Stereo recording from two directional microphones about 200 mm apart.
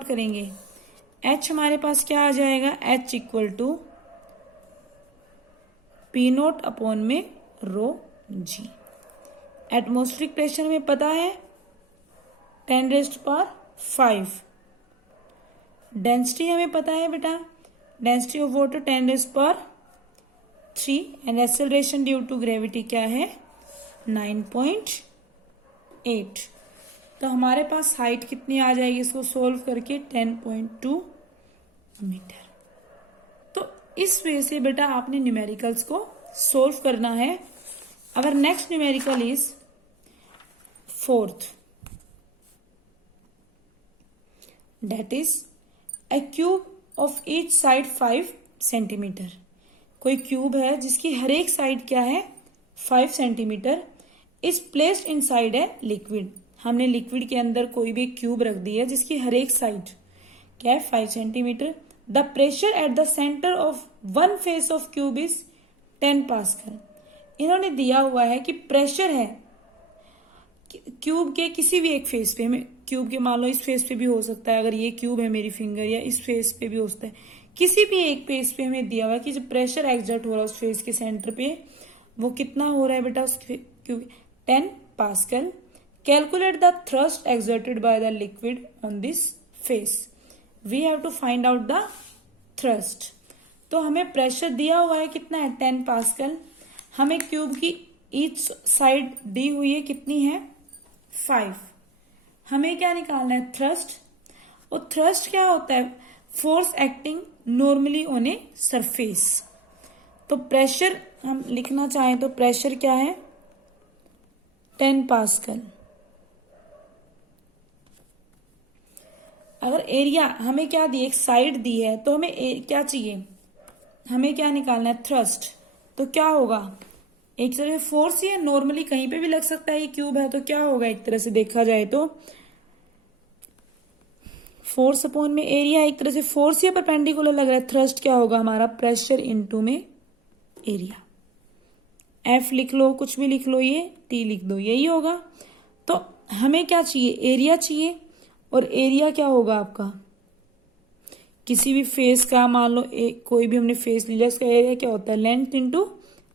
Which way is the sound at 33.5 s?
35° right (ahead or behind).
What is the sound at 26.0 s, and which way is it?
A woman's voice, 45° right (ahead or behind).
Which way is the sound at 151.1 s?
25° right (ahead or behind).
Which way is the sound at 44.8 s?
35° right (ahead or behind).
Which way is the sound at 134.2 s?
25° right (ahead or behind).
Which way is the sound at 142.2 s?
30° right (ahead or behind).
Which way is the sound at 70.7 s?
30° right (ahead or behind).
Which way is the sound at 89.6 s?
35° right (ahead or behind).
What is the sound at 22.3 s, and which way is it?
A woman's voice, 35° right (ahead or behind).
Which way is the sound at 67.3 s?
35° right (ahead or behind).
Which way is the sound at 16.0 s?
35° right (ahead or behind).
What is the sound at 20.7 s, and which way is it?
A woman's voice, 35° right (ahead or behind).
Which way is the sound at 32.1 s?
40° right (ahead or behind).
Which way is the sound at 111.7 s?
30° right (ahead or behind).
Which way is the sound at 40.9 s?
30° right (ahead or behind).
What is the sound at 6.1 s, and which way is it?
A woman's voice, 35° right (ahead or behind).